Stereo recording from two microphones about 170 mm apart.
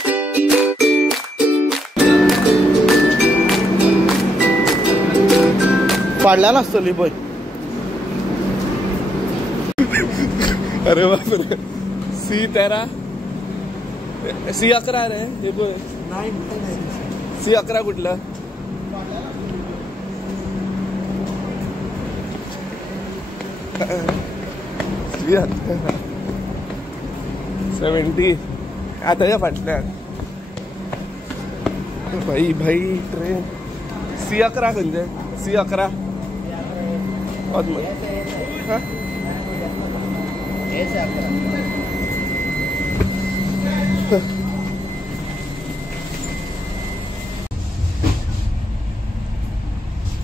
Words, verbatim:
फाडल्यान आसतली पळय. अरे बापरे, सी तेरा सी अकरा रे हे पळय. सी अकरा कुठला? सेवेंटी आता या फाटल्यान. भाई भाई ट्रेन सी अकरा खंयचे? सी अकरा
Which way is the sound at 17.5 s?
20° left (ahead or behind).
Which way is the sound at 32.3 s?
10° left (ahead or behind).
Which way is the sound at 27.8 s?
25° left (ahead or behind).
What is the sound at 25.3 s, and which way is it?
Speech, 15° left (ahead or behind).